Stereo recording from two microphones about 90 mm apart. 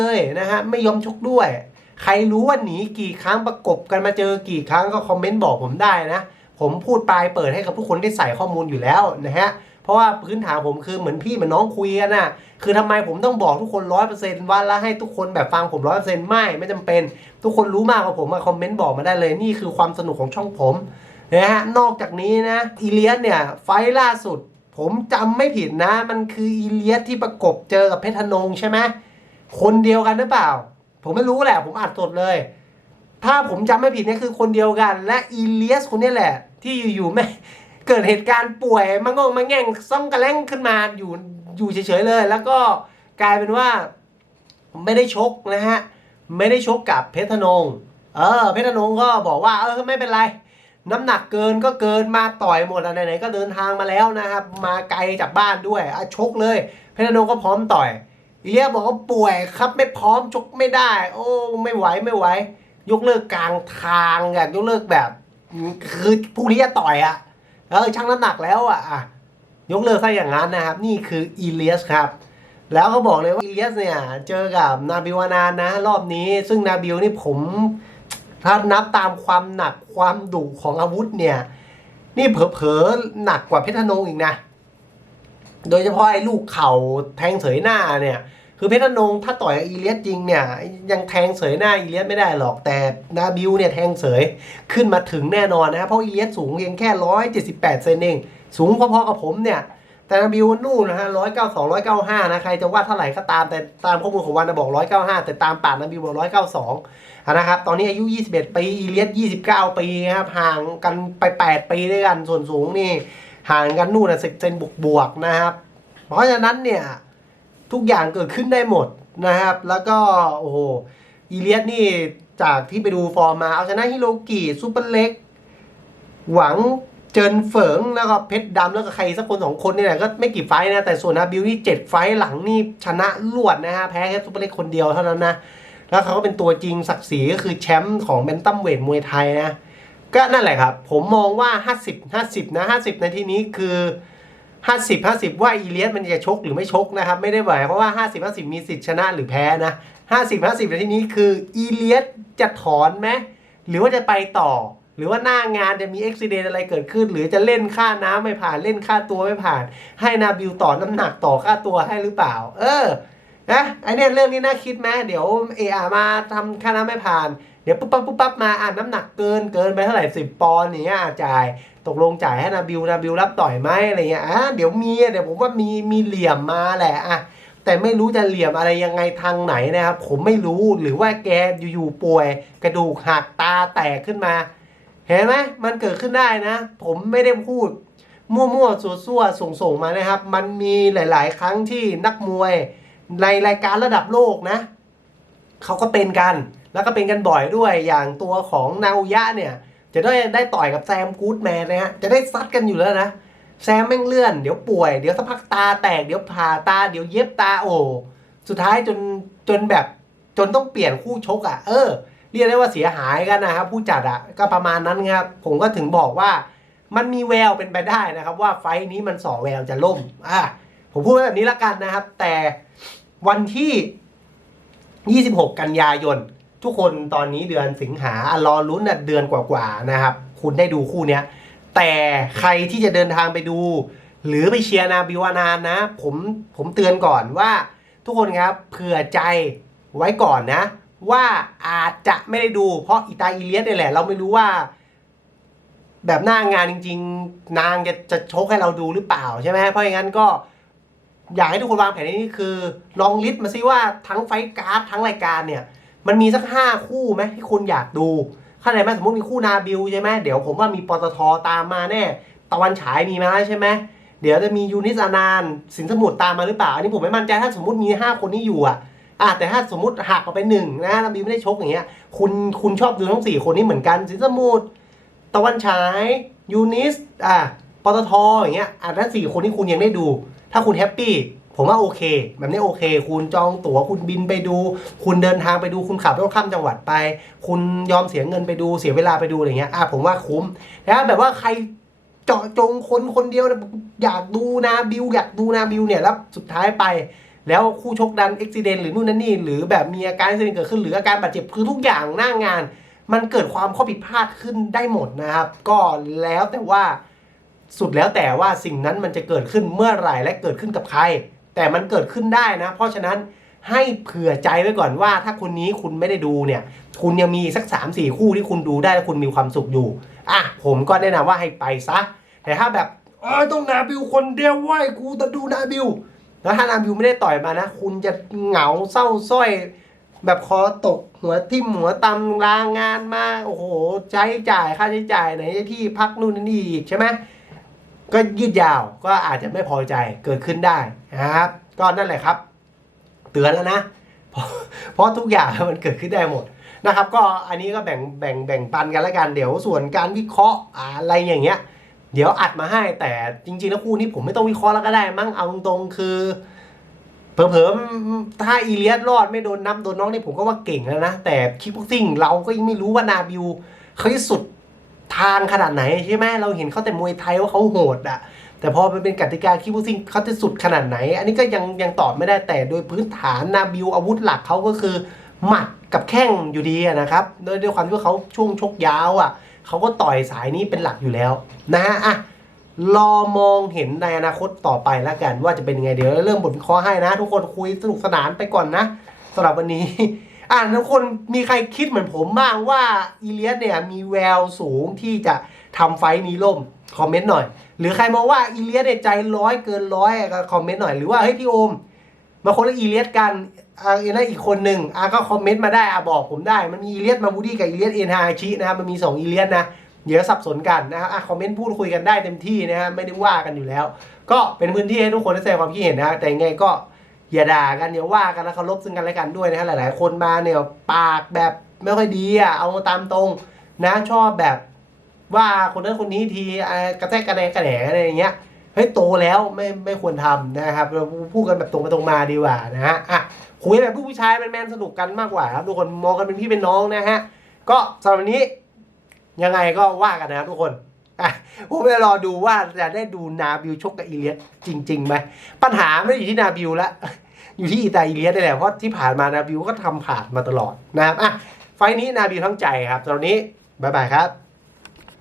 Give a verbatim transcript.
เลยนะฮะไม่ยอมชกด้วยใครรู้ว่าหนีกี่ครั้งประกบกันมาเจอกี่ครั้งก็คอมเมนต์บอกผมได้นะผมพูดปลายเปิดให้กับทุกคนได้ใส่ข้อมูลอยู่แล้วนะฮะเพราะว่าพื้นฐานผมคือเหมือนพี่เหมือนน้องคุยกันน่ะคือทำไมผมต้องบอกทุกคน ร้อยเปอร์เซ็นต์ ว่าแล้วให้ทุกคนแบบฟังผม ร้อยเปอร์เซ็นต์ ไม่ไม่จำเป็นทุกคนรู้มากกว่าผมมาคอมเมนต์บอกมาได้เลยนี่คือความสนุกของช่องผมนะฮะนอกจากนี้นะอีเลียสเนี่ยไฟล์ล่าสุดผมจำไม่ผิดนะมันคืออีเลียสที่ประกบเจอกับเพชรธนงใช่ไหมคนเดียวกันหรือเปล่าผมไม่รู้แหละผมอัดสดเลยถ้าผมจำไม่ผิดเนี่ยคือคนเดียวกันและอีเลียสคนนี้แหละที่อยู่ๆไม่เกิดเหตุการณ์ป่วยมันก็มาแง่งซ่องกระแล้งขึ้นมาอยู่อยู่เฉยๆเลยแล้วก็กลายเป็นว่าไม่ได้ชกนะฮะไม่ได้ชกกับเพชรธนงเออเพชรธนงก็บอกว่าเออไม่เป็นไรน้ำหนักเกินก็เกินมาต่อยหมดอะไรไหนๆก็เดินทางมาแล้วนะครับมาไกลจากบ้านด้วยอ่ะชกเลยเพชรธนงก็พร้อมต่อยอีเลียสบอกว่าป่วยครับไม่พร้อมชกไม่ได้โอ้ไม่ไหวไม่ไหวยกเลิกกลางทางอยากยกเลิกแบบคือพรุ่งนี้จะต่อยอ่ะเออชั่งน้ำหนักแล้วอ่ะอ่ะยกเลิกซะอย่างนั้นนะครับนี่คืออีเลียสครับแล้วเขาบอกเลยว่าอีเลียสเนี่ยเจอกับนาบิวานานนะรอบนี้ซึ่งนาบิวนี่ผมถ้านับตามความหนักความดุของอาวุธเนี่ยนี่เผลอๆหนักกว่าเพชรธนงอีกนะโดยเฉพาะไอ้ลูกเข่าแทงเสยหน้าเนี่ยคือเพชรธนงถ้าต่อยอีเลียสจริงเนี่ยยังแทงเสยหน้าอีเลียสไม่ได้หรอกแต่นาบิวเนี่ยแทงเสยขึ้นมาถึงแน่นอนนะครับเพราะอีเลียสสูงเพียงแค่หนึ่งร้อยเจ็ดสิบแปดเซนเองสูงพอๆกับผมเนี่ยแต่นาบิวนู่นนะฮะหนึ่งร้อยเก้าสิบสอง หนึ่งร้อยเก้าสิบห้านะใครจะว่าเท่าไหร่ก็ตามแต่ตามข้อมูลของวันนะบอกหนึ่งร้อยเก้าสิบห้าแต่ตามปากนาบิวบอกหนึ่งร้อยเก้าสิบสองนะครับตอนนี้อายุยี่สิบเอ็ดปีอีเลียสยี่สิบเก้าปีครับห่างกันไปแปดปีด้วยกันส่วนสูงนี่ห่างกันนู่นนะสิบเซนบวกๆนะครับเพราะฉะนั้นเนี่ยทุกอย่างเกิดขึ้นได้หมดนะครับแล้วก็โอ้โหอีเลียสนี่จากที่ไปดูฟอร์มมาเอาชนะฮิโรกิซุปเปอร์เล็กหวังเจินเฟิงแล้วก็เพชรดำแล้วก็ใครสักคนสองคนนี่แหละก็ไม่กี่ไฟนะแต่ส่วนนาบิวนี่เจ็ดไฟหลังนี่ชนะรวดนะฮะแพ้แค่ซุปเปอร์เล็กคนเดียวเท่านั้นนะแล้วเขาก็เป็นตัวจริงศักดิ์ศรีก็คือแชมป์ของแบนตัมเวทมวยไทยนะก็นั่นแหละครับผมมองว่าห้าสิบ ห้าสิบนะห้าสิบในที่นี้คือห้าสิบ ห้าสิบว่าอีเลียสมันจะชกหรือไม่ชกนะครับไม่ได้หมายเพราะว่าห้าสิบ ห้าสิบมีสิทธิ์ชนะหรือแพ้นะห้าสิบ ห้าสิบในที่นี้คืออีเลียสจะถอนไหมหรือว่าจะไปต่อหรือว่าหน้างานจะมีอุบัติเหตุอะไรเกิดขึ้นหรือจะเล่นค่าน้ำไม่ผ่านเล่นค่าตัวไม่ผ่านให้นาบิวต่อน้ำหนักต่อค่าตัวให้หรือเปล่าเออนะไอเนี้ยเรื่องนี้น่าคิดไหมเดี๋ยวเออามาทำค่าน้ำไม่ผ่านเดี๋ยวปุ๊บปั๊บปุ๊บปั๊บมาอ่านน้ำหนักเกินเกินไปเท่าไหร่สิบปอนด์อย่างเงี้ยจ่ายตกลงจ่ายให้นาบิวนาบิวรับต่อยไหมอะไรเงี้ยอ่ะเดี๋ยวมีเดี๋ยวผมว่ามีมีเหลี่ยมมาแหละอ่ะแต่ไม่รู้จะเหลี่ยมอะไรยังไงทางไหนนะครับผมไม่รู้หรือว่าแกอยู่ๆป่วยกระดูกหักตาแตกขึ้นมาเห็นไหมมันเกิดขึ้นได้นะผมไม่ได้พูดมั่วๆซั่วๆส่งๆมานะครับมันมีหลายๆครั้งที่นักมวยในรายการระดับโลกนะเขาก็เป็นกันแล้วก็เป็นกันบ่อยด้วยอย่างตัวของนาโอยะเนี่ยจะได้ได้ต่อยกับแซมกู๊ดแมนนะฮะจะได้ซัดกันอยู่แล้วนะแซมแม่งเลื่อนเดี๋ยวป่วยเดี๋ยวสักพักตาแตกเดี๋ยวผ่าตาเดี๋ยวเย็บตาโอ้สุดท้ายจนจนแบบจนต้องเปลี่ยนคู่ชกอ่ะเออเรียกได้ว่าเสียหายกันนะครับผู้จัดอ่ะก็ประมาณนั้นครับผมก็ถึงบอกว่ามันมีแววเป็นไปได้นะครับว่าไฟท์นี้มันส่อแววจะล่มอ่ะผมพูดแบบนี้ละกันนะครับแต่วันที่ยี่สิบหกกันยายนทุกคนตอนนี้เดือนสิงหารอลุ้นเดือนกว่าๆนะครับคุณได้ดูคู่เนี้ยแต่ใครที่จะเดินทางไปดูหรือไปเชียร์นาบิวานานนะผมผมเตือนก่อนว่าทุกคนครับเผื่อใจไว้ก่อนนะว่าอาจจะไม่ได้ดูเพราะอิตาอีเลียสนี่แหละเราไม่รู้ว่า แบบหน้างานจริงๆนางจะจะชกให้เราดูหรือเปล่าใช่ไหมเพราะอย่างนั้นก็อยากให้ทุกคนวางแผนนี้คือลองลิสต์มาซิว่าทั้งไฟท์การ์ดทั้งรายการเนี่ยมันมีสักห้าคู่ไหมที่คุณอยากดูเข้าใจไหมสมมติมีคู่นาบิลใช่ไหมเดี๋ยวผมว่ามีปตทตามมาแน่ตะวันฉายมีมาใช่ไหมเดี๋ยวจะมียูนิสอนันต์สินสมุทรตามมาหรือเปล่าอันนี้ผมไม่มั่นใจถ้าสมมติมีห้าคนนี้อยู่อ่ะอ่ะแต่ถ้าสมมติหักมาเป็นหนึ่งนะนาบิลไม่ได้ชกอย่างเงี้ยคุณคุณชอบดูทั้งสี่คนนี้เหมือนกันสินสมุทรตะวันฉายยูนิสอ่ะปตทอย่างเงี้ยอ่ะถ้าสี่คนนี้คุณยังได้ดูถ้าคุณแฮปปี้ผมว่าโอเคแบบนี้โอเคคุณจองตั๋วคุณบินไปดูคุณเดินทางไปดูคุณขับรถข้ามจังหวัดไปคุณยอมเสียเงินไปดูเสียเวลาไปดูอะไรเงี้ยอ่ะผมว่าคุ้มแล้วแบบว่าใครเจาะจงคนคนเดียวอยากดูนาบิลอยากดูนาบิลเนี่ยแล้วสุดท้ายไปแล้วคู่ชกดันอุบิเหตุหรือนู่นนั่นนี่หรือแบบมีอาการอุบิเหตุเกิดขึ้นหรืออาการบาดเจ็บคือทุกอย่างหน้างานมันเกิดความข้อผิดพลาดขึ้นได้หมดนะครับก็แล้วแต่ว่าสุดแล้วแต่ว่าสิ่งนั้นมันจะเกิดขึ้นเมื่อไหร่และเกิดขึ้นกับใครแต่มันเกิดขึ้นได้นะเพราะฉะนั้นให้เผื่อใจไว้ก่อนว่าถ้าคนนี้คุณไม่ได้ดูเนี่ยคุณยังมีสัก สามสี่ คู่ที่คุณดูได้และคุณมีความสุขอยู่อ่ะผมก็แนะนำว่าให้ไปซะแต่ถ้าแบบเออต้องนาบิลคนเดียวไว้กูจะดูนาบิลแล้วถ้านาบิลไม่ได้ต่อยมานะคุณจะเหงาเศร้าส้อยแบบคอตกหัวทิ่มหัวตำลางานมาโอ้โหใช้จ่ายค่าใช้จ่ายไหนที่พักนู่นนี่อีกใช่ไหมก็ยืดยาวก็อาจจะไม่พอใจเกิดขึ้นได้นะครับก็นั่นแหละครับเตือนแล้วนะเพราะเพราะทุกอย่างมันเกิดขึ้นได้หมดนะครับก็อันนี้ก็แบ่งแบ่งแบ่งปันกันแล้วกันเดี๋ยวส่วนการวิเคราะห์อะไรอย่างเงี้ยเดี๋ยวอัดมาให้แต่จริงๆแล้วคู่นี้ผมไม่ต้องวิเคราะห์แล้วก็ได้มั้งเอาตรงๆคือเผลอๆถ้าอีเลียสรอดไม่โดนนับโดนน้องนี่ผมก็ว่าเก่งแล้วนะแต่คิกบ็อกซิ่งเราก็ยังไม่รู้ว่านาบิลเขาที่สุดทางขนาดไหนใช่ไหมเราเห็นเขาแต่มวยไทยว่าเขาโหดอะแต่พอมันเป็นกติกาคิกบ็อกซิ่งเขาจะสุดขนาดไหนอันนี้ก็ยังยังตอบไม่ได้แต่โดยพื้นฐานนาบิลอาวุธหลักเขาก็คือหมัดกับแข้งอยู่ดีนะครับโดยด้วยความที่เขาช่วงชกยาวอะเขาก็ต่อยสายนี้เป็นหลักอยู่แล้วนะฮะอ่ะรอมองเห็นในอนาคตต่อไปแล้วกันว่าจะเป็นยังไงเดี๋ยวเริ่มบทวิเคราะห์ให้นะทุกคนคุยสนุกสนานไปก่อนนะสำหรับวันนี้อ่ะทุกคนมีใครคิดเหมือนผมบ้างว่าอีเลียสเนี่ยมีแววสูงที่จะทำไฟนี้ล่มคอมเมนต์หน่อยหรือใครมองว่าอีเลียสเนี่ยใจร้อยเกินร้อยก็คอมเมนต์หน่อยหรือว่าเฮ้ยพี่โอมมาคนละอีเลียสกันอ่าอีกคนหนึ่งอ่ะก็คอมเมนต์มาได้อ่ะบอกผมได้มันมีอีเลียสมาบูดี้กับอีเลียสเอ็นฮาชินะครับมันมีสองอีเลียสนะเดี๋ยวสับสนกันนะครับอ่ะคอมเมนต์พูดคุยกันได้เต็มที่นะฮะไม่ได้ว่ากันอยู่แล้วก็เป็นพื้นที่ให้ทุกคนได้แสดงความคิดเห็นนะแต่ยังไงก็อย่าด่ากันอย่าว่ากันนะเคารพซึ่งกันและกันด้วยนะฮะหลายๆคนมาเนี่ยปากแบบไม่ค่อยดีอ่ะเอาตามตรงนะชอบแบบว่าคนนั้นคนนี้ทีกระแทกกระแดงกระแหนอะไรอย่างเงี้ยเฮ้ยโตแล้วไม่ไม่ควรทำนะครับเราพูดกันแบบตรงไปตรงมาดีกว่านะฮะอ่ะคุยแบบผู้ชายแมนๆสนุกกันมากกว่าครับทุกคนมองกันเป็นพี่เป็นน้องนะฮะก็สำหรับวันนี้ยังไงก็ว่ากันนะครับทุกคนอ่ะผมจะรอดูว่าจะได้ดูนาบิลชกกับอีเลียสจริงๆไหมปัญหาไม่ได้อยู่ที่นาบิลละอยู่ที่อีตาอีเลียสนี่แหละเพราะที่ผ่านมานาบิลก็ทำผ่านมาตลอดนะครับอ่ะไฟนี้นาบิลทั้งใจครับตอนนี้บ๊ายบายครับ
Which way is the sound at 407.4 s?
5° left (ahead or behind).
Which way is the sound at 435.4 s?
15° right (ahead or behind).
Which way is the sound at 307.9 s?
Centre (ahead or behind).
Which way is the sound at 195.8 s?
Centre (ahead or behind).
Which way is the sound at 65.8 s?
Centre (ahead or behind).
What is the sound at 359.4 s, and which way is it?
Speech, centre (ahead or behind).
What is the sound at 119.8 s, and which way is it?
A woman's voice, 5° left (ahead or behind).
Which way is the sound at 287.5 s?
5° left (ahead or behind).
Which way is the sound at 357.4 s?
Centre (ahead or behind).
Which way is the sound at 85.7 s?
Centre (ahead or behind).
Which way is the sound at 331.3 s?
15° right (ahead or behind).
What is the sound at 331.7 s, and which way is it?
Speech, 5° left (ahead or behind).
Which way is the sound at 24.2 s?
10° left (ahead or behind).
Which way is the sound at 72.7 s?
Centre (ahead or behind).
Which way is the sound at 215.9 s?
Centre (ahead or behind).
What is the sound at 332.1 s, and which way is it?
Speech, 10° right (ahead or behind).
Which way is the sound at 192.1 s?
15° left (ahead or behind).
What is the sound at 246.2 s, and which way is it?
Speech, 5° left (ahead or behind).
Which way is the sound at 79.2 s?
5° left (ahead or behind).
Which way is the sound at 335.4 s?
Centre (ahead or behind).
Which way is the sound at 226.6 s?
15° left (ahead or behind).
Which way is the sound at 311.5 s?
Centre (ahead or behind).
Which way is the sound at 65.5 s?
20° left (ahead or behind).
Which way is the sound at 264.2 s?
5° left (ahead or behind).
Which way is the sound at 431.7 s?
5° left (ahead or behind).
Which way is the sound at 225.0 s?
5° left (ahead or behind).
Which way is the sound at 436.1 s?
5° right (ahead or behind).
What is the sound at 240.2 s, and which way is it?
Speech, 5° left (ahead or behind).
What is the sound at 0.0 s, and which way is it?
Speech, 5° left (ahead or behind).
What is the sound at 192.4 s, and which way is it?
Speech, 5° left (ahead or behind).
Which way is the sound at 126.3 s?
5° left (ahead or behind).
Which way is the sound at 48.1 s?
Centre (ahead or behind).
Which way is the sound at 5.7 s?
5° left (ahead or behind).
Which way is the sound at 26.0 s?
15° left (ahead or behind).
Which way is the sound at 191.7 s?
5° left (ahead or behind).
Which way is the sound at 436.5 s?
5° left (ahead or behind).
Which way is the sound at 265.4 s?
15° left (ahead or behind).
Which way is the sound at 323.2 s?
10° left (ahead or behind).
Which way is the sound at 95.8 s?
5° left (ahead or behind).